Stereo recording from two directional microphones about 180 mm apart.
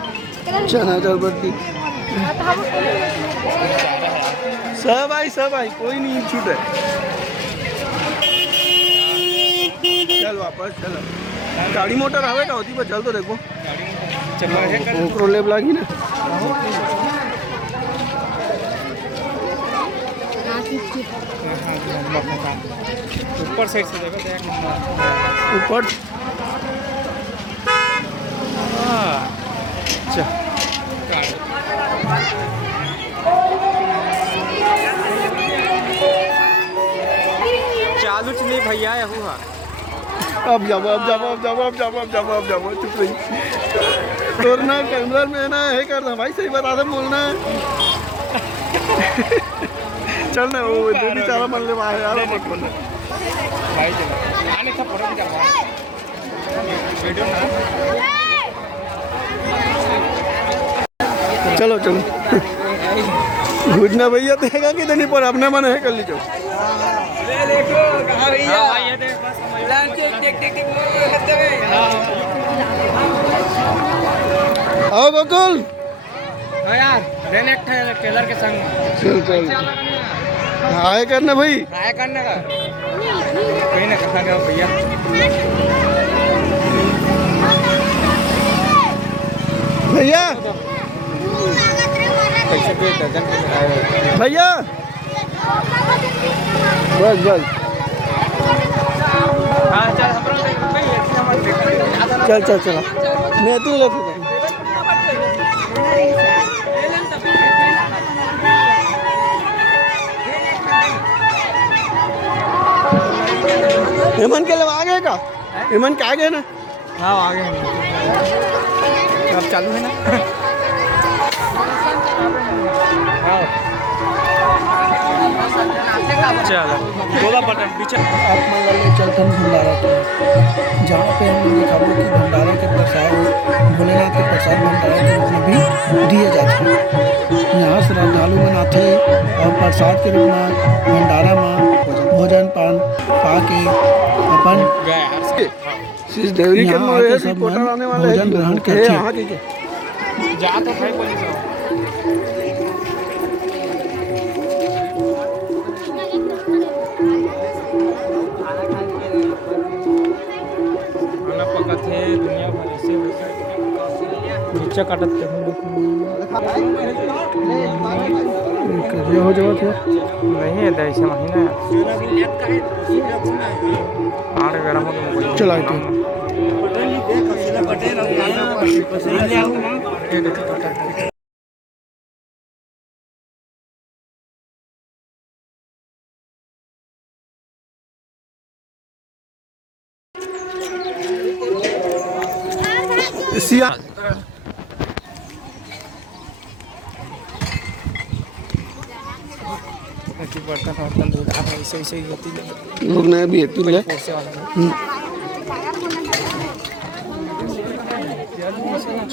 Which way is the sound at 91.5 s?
40° left (ahead or behind).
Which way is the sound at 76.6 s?
60° right (ahead or behind).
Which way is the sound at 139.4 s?
45° right (ahead or behind).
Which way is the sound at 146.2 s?
15° right (ahead or behind).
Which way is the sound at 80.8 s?
Centre (ahead or behind).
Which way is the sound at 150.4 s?
45° right (ahead or behind).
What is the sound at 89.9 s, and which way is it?
Speech, 5° left (ahead or behind).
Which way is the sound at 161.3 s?
65° right (ahead or behind).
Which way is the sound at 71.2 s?
55° right (ahead or behind).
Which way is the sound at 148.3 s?
40° right (ahead or behind).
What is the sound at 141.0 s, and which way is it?
Speech, 45° right (ahead or behind).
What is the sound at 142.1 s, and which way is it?
Music, 45° right (ahead or behind).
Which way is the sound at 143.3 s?
45° right (ahead or behind).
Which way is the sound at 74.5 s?
30° right (ahead or behind).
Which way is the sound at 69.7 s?
30° right (ahead or behind).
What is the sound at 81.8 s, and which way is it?
A man's voice, 50° right (ahead or behind).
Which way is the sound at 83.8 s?
60° right (ahead or behind).